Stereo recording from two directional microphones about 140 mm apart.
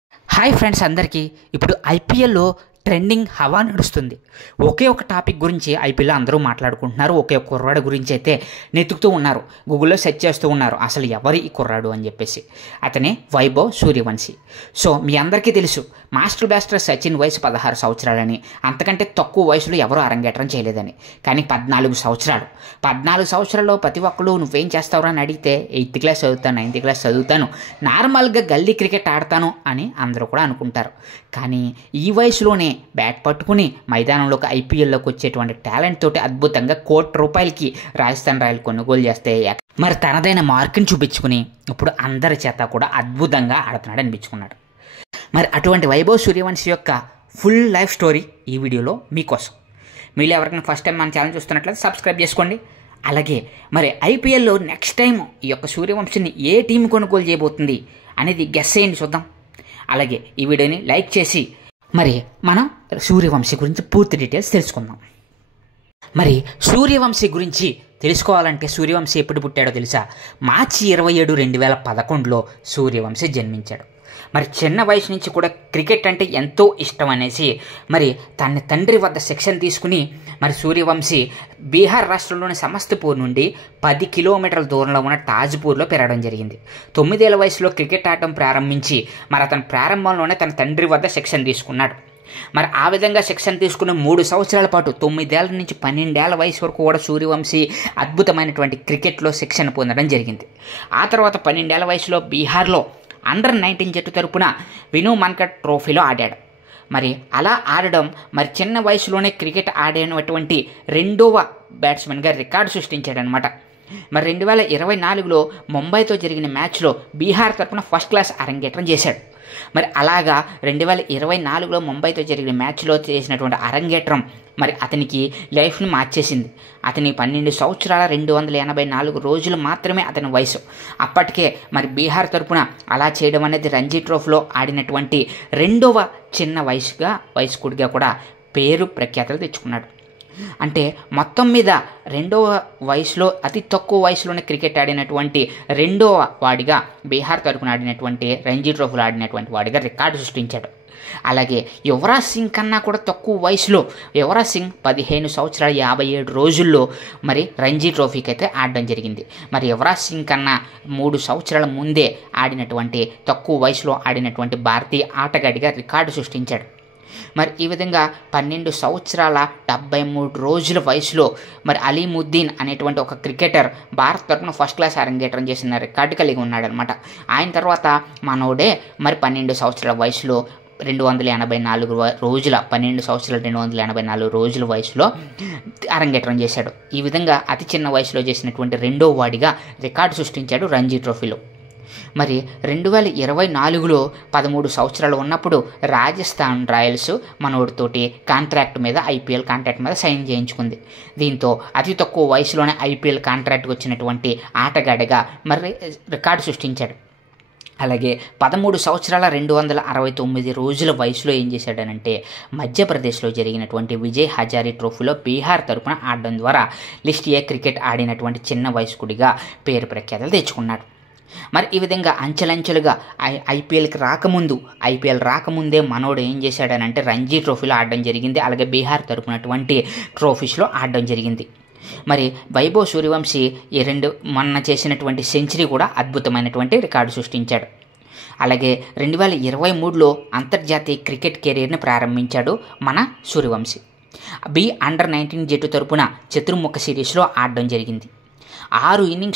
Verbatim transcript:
Hi friends అందరికీ. ఇప్పుడు ఐపీఎల్లో ట్రెండింగ్ హవా నడుస్తుంది. ఒకే ఒక టాపిక్ గురించి ఐపీఎల్లో అందరూ మాట్లాడుకుంటున్నారు. ఒకే ఒక కుర్రాడు గురించి అయితే నెతుకుతూ ఉన్నారు, గూగుల్లో సెర్చ్ చేస్తూ ఉన్నారు అసలు ఎవరు ఈ కుర్రాడు అని చెప్పేసి. అతనే వైభవ్ సూర్యవంశీ. సో మీ అందరికీ తెలుసు మాస్టర్ బ్లాస్టర్ సచిన్ వయసు పదహారు సంవత్సరాలని, అంతకంటే తక్కువ వయసులో ఎవరూ అరంగేట్రం చేయలేదని. కానీ పద్నాలుగు సంవత్సరాలు పద్నాలుగు సంవత్సరాల్లో ప్రతి ఒక్కరు నువ్వేం చేస్తావు అని అడిగితే ఎయిత్ క్లాస్ చదువుతాను, నైన్త్ క్లాస్ చదువుతాను, నార్మల్గా గల్లీ క్రికెట్ ఆడతాను అని అందరూ కూడా అనుకుంటారు. కానీ ఈ వయసులోనే బ్యాట్ పట్టుకుని మైదానంలోకి ఐపీఎల్లోకి వచ్చేటువంటి టాలెంట్ తోటి అద్భుతంగా కోటి రూపాయలకి రాజస్థాన్ రాయల్ కొనుగోలు చేస్తే మరి తనదైన మార్కుని చూపించుకుని ఇప్పుడు అందరి చేత కూడా అద్భుతంగా ఆడుతున్నాడు అనిపించుకున్నాడు. మరి అటువంటి వైభవ్ సూర్యవంశీ యొక్క ఫుల్ లైఫ్ స్టోరీ ఈ వీడియోలో మీకోసం. మీరు ఎవరికైనా ఫస్ట్ టైం మన ఛానల్ చూస్తున్నట్లయితే సబ్స్క్రైబ్ చేసుకోండి. అలాగే మరి ఐపీఎల్లో నెక్స్ట్ టైం ఈ యొక్క సూర్యవంశీని ఏ టీం కొనుగోలు చేయబోతుంది అనేది గెస్ చేయండి, చూద్దాం. అలాగే ఈ వీడియోని లైక్ చేసి మరి మనం సూర్యవంశీ గురించి పూర్తి డీటెయిల్స్ తెలుసుకుందాం. మరి సూర్యవంశీ గురించి తెలుసుకోవాలంటే సూర్యవంశీ ఎప్పుడు పుట్టాడో తెలుసా? మార్చి ఇరవై ఏడు రెండు వేల పదకొండులో సూర్యవంశీ జన్మించాడు. మరి చిన్న వయసు నుంచి కూడా క్రికెట్ అంటే ఎంతో ఇష్టం అనేసి మరి తన తండ్రి వద్ద శిక్షణ తీసుకుని మరి సూర్యవంశీ బీహార్ రాష్ట్రంలోని సమస్తపూర్ నుండి పది కిలోమీటర్ల దూరంలో ఉన్న తాజ్పూర్లో పెరగడం జరిగింది. తొమ్మిదేళ్ల వయసులో క్రికెట్ ఆడటం ప్రారంభించి మరి అతను ప్రారంభంలోనే తన తండ్రి వద్ద శిక్షణ తీసుకున్నాడు. మరి ఆ విధంగా శిక్షణ తీసుకున్న మూడు సంవత్సరాల పాటు తొమ్మిదేళ్ల నుంచి పన్నెండేళ్ల వయసు వరకు కూడా సూర్యవంశీ అద్భుతమైనటువంటి క్రికెట్లో శిక్షణ పొందడం జరిగింది. ఆ తర్వాత పన్నెండేళ్ల వయసులో బీహార్లో అండర్ నైన్టీన్ జట్టు తరపున వినూ మన్కడ్ ట్రోఫీలో ఆడాడు. మరి అలా ఆడడం మరి చిన్న వయసులోనే క్రికెట్ ఆడినటువంటి రెండవ బ్యాట్స్మెన్గా రికార్డు సృష్టించాడనమాట. మరి రెండు వేల ఇరవై నాలుగులో ముంబైతో జరిగిన మ్యాచ్లో బీహార్ తరపున ఫస్ట్ క్లాస్ అరంగేట్రం చేశాడు. మరి అలాగా రెండు వేల ఇరవై నాలుగులో ముంబైతో జరిగిన మ్యాచ్లో చేసినటువంటి అరంగేట్రం మరి అతనికి లైఫ్ని మార్చేసింది. అతని పన్నెండు సంవత్సరాల రెండు వందల ఎనభై నాలుగు రోజులు మాత్రమే అతని వయసు. అప్పటికే మరి బీహార్ తరపున అలా చేయడం అనేది రంజీ ట్రోఫీలో ఆడినటువంటి రెండవ చిన్న వయసుగా వయస్కుడిగా కూడా పేరు ప్రఖ్యాతలు తెచ్చుకున్నాడు. అంటే మొత్తం మీద రెండవ వయసులో అతి తక్కువ వయసులోనే క్రికెట్ ఆడినటువంటి రెండవ వాడిగా బీహార్ తరపున ఆడినటువంటి రంజీ ట్రోఫీలో ఆడినటువంటి వాడిగా రికార్డు సృష్టించాడు. అలాగే యువరాజ్ సింగ్ కన్నా కూడా తక్కువ వయసులో యువరాజ్ సింగ్ పదిహేను సంవత్సరాల యాభై ఏడు రోజుల్లో మరి రంజీ ట్రోఫీకి అయితే ఆడడం జరిగింది. మరి యువరాజ్ సింగ్ కన్నా మూడు సంవత్సరాల ముందే ఆడినటువంటి తక్కువ వయసులో ఆడినటువంటి భారతీయ ఆటగాడిగా రికార్డు సృష్టించాడు. మరి ఈ విధంగా పన్నెండు సంవత్సరాల డెబ్బై మూడు రోజుల వయసులో మరి అలీముద్దీన్ అనేటువంటి ఒక క్రికెటర్ భారత్ తరపున ఫస్ట్ క్లాస్ అరంగేట్రం చేసిన రికార్డు కలిగి ఉన్నాడనమాట. ఆయన తర్వాత మనోడే మరి పన్నెండు సంవత్సరాల వయసులో రెండు వందల ఎనభై నాలుగు రోజుల పన్నెండు సంవత్సరాల రెండు వందల ఎనభై నాలుగు రోజుల వయసులో అరంగేట్రం చేశాడు. ఈ విధంగా అతి చిన్న వయసులో చేసినటువంటి రెండో వాడిగా రికార్డు సృష్టించాడు రంజీ ట్రోఫీలో. మరి రెండు వేల ఇరవై నాలుగులో పదమూడు సంవత్సరాలు ఉన్నప్పుడు రాజస్థాన్ రాయల్స్ మనోడితోటి కాంట్రాక్ట్ మీద ఐపీఎల్ కాంట్రాక్ట్ మీద సైన్ చేయించుకుంది. దీంతో అతి తక్కువ వయసులోనే ఐపీఎల్ కాంట్రాక్ట్కి వచ్చినటువంటి ఆటగాడిగా మరి రికార్డు సృష్టించాడు. అలాగే పదమూడు సంవత్సరాల రెండు వందల అరవై తొమ్మిది రోజుల వయసులో ఏం చేశాడనంటే మధ్యప్రదేశ్లో జరిగినటువంటి విజయ్ హజారీ ట్రోఫీలో బీహార్ తరపున ఆడడం ద్వారా లిస్ట్ ఏ క్రికెట్ ఆడినటువంటి చిన్న వయస్కుడిగా పేరు ప్రఖ్యాతలు తెచ్చుకున్నాడు. మరి ఈ విధంగా అంచెలంచెలుగా ఐ ఐపీఎల్కి రాకముందు ఐపీఎల్ రాకముందే మనోడు ఏం చేశాడనంటే రంజీ ట్రోఫీలో ఆడడం జరిగింది. అలాగే బీహార్ తరపునటువంటి ట్రోఫీస్లో ఆడడం జరిగింది. మరి వైభవ్ సూర్యవంశీ ఈ రెండు మొన్న చేసినటువంటి సెంచరీ కూడా అద్భుతమైనటువంటి రికార్డు సృష్టించాడు. అలాగే రెండు వేల ఇరవై మూడులో అంతర్జాతీయ క్రికెట్ కెరీర్ని ప్రారంభించాడు మన సూర్యవంశీ. బి అండర్ నైన్టీన్ జట్టు తరపున చతుర్ముఖ సిరీస్లో ఆడడం జరిగింది. ఆరు ఇన్నింగ్స్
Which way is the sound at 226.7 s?
10° right (ahead or behind).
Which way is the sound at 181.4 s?
10° right (ahead or behind).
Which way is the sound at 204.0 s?
10° right (ahead or behind).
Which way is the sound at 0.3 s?
85° right.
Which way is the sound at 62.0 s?
60° right (ahead or behind).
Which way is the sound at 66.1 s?
65° right (ahead or behind).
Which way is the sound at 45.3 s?
60° right (ahead or behind).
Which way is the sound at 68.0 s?
45° right (ahead or behind).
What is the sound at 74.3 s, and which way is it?
Speech, 15° right (ahead or behind).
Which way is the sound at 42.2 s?
50° right (ahead or behind).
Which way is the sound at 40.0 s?
85° right.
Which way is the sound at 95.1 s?
20° right (ahead or behind).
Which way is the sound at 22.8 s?
50° right (ahead or behind).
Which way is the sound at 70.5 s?
50° right (ahead or behind).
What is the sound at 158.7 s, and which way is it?
Speech, 5° right (ahead or behind).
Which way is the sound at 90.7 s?
20° right (ahead or behind).